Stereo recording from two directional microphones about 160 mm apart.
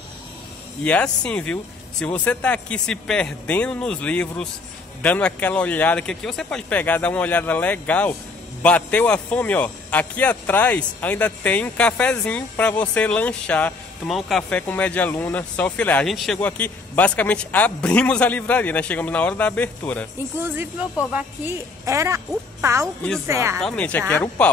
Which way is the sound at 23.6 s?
5° left (ahead or behind).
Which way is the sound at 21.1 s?
15° right (ahead or behind).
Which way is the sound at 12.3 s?
10° left (ahead or behind).